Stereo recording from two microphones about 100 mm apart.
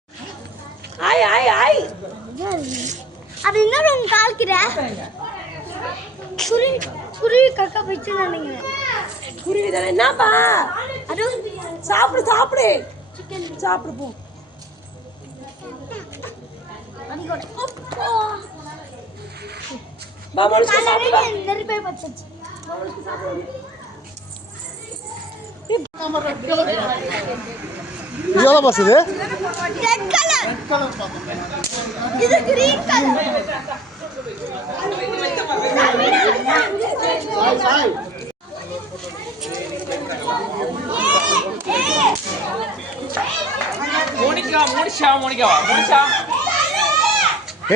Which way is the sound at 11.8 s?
30° left (ahead or behind).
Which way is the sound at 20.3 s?
55° left (ahead or behind).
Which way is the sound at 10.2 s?
25° left (ahead or behind).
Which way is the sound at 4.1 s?
20° left (ahead or behind).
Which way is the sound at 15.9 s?
15° left (ahead or behind).